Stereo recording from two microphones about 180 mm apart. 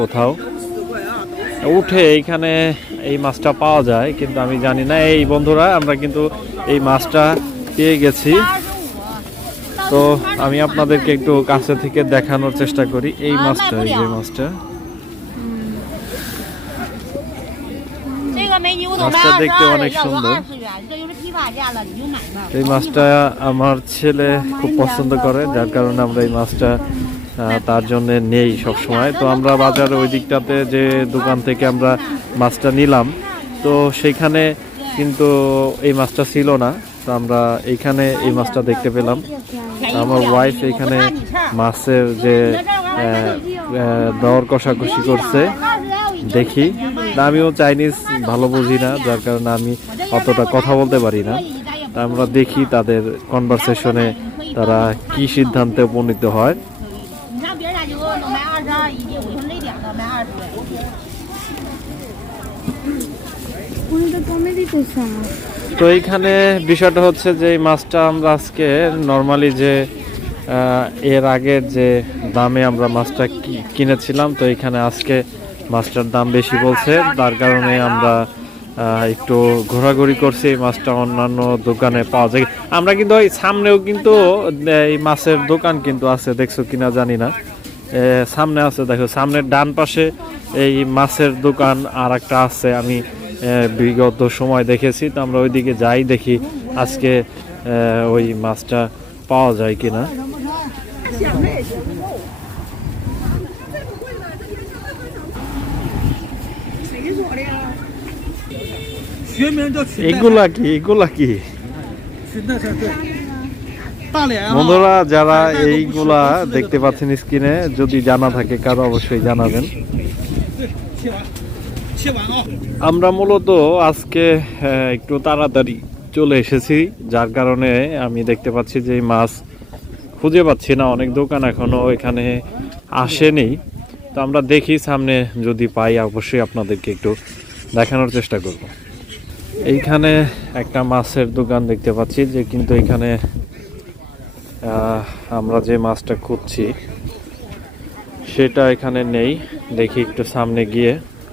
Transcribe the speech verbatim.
কোথাও উঠে এইখানে এই মাছটা পাওয়া যায়, কিন্তু আমি জানি না। এই বন্ধুরা আমরা কিন্তু এই মাছটা পেয়ে গেছি, তো আমি আপনাদেরকে একটু কাছে থেকে দেখানোর চেষ্টা করি। এই মাছটা, এই যে মাছটা মাছটা দেখতে অনেক সুন্দর। এই মাছটা আমার ছেলে খুব পছন্দ করে, যার কারণে আমরা এই মাছটা তার জন্য নেই সব সময়। তো আমরা বাজারে ওই দিকটাতে যে দোকান থেকে আমরা মাছটা নিলাম, তো সেখানে কিন্তু এই মাছটা ছিল না, তো আমরা এইখানে এই মাছটা দেখতে পেলাম। আমার ওয়াইফ এইখানে মাছের যে দর কষাকষি করছে দেখি। আমিও চাইনিজ ভালো বুঝি না, যার কারণে আমি অতটা কথা বলতে পারি না। আমরা দেখি তাদের কনভারসেশনে তারা কি সিদ্ধান্তে উপনীত হয়। তো এইখানে বিষয়টা হচ্ছে যে এই মাছটা আমরা আজকে নর্মালি যে এর আগের যে দামে আমরা মাছটা কিনেছিলাম, তো এখানে আজকে মাছটার দাম বেশি বলছে, তার কারণে আমরা একটু ঘোরাঘুরি করছি। এই মাছটা অন্যান্য দোকানে পাওয়া যায়। আমরা কিন্তু ওই সামনেও কিন্তু এই মাছের দোকান কিন্তু আছে, দেখছো কিনা জানি না, সামনে আছে, দেখো সামনের ডান পাশে এই মাছের দোকান আর একটা আছে, আমি বিগত সময় দেখেছি। তো আমরা ওইদিকে যাই, দেখি আজকে ওই মাছটা পাওয়া যায় কিনা। এগুলা কি এগুলা কি বন্ধুরা, যারা এইগুলা দেখতে পাচ্ছেন স্ক্রিনে, যদি জানা থাকে কারো অবশ্যই জানাবেন। আমরা মূলত আজকে একটু তাড়াতাড়ি চলে এসেছি, যার কারণে আমি দেখতে পাচ্ছি যে এই মাছ খুঁজে পাচ্ছি না। অনেক দোকান এখনো এখানে আসেনি, তো আমরা দেখি সামনে যদি পাই অবশ্যই আপনাদেরকে একটু দেখানোর চেষ্টা করব। এইখানে একটা মাছের দোকান দেখতে পাচ্ছি, যে কিন্তু এখানে আমরা যে মাছটা খুঁজছি সেটা এখানে নেই। দেখি একটু সামনে গিয়ে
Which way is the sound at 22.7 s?
10° left (ahead or behind).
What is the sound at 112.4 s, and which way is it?
Speech, 20° right (ahead or behind).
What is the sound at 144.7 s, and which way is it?
Speech, centre (ahead or behind).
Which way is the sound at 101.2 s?
65° right (ahead or behind).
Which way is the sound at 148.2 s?
5° left (ahead or behind).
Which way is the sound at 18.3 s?
50° right (ahead or behind).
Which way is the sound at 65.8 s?
5° left (ahead or behind).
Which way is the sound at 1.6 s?
5° left (ahead or behind).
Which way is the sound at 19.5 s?
30° right (ahead or behind).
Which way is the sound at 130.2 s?
Centre (ahead or behind).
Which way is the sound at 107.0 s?
70° right (ahead or behind).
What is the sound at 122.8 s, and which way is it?
Speech, 5° left (ahead or behind).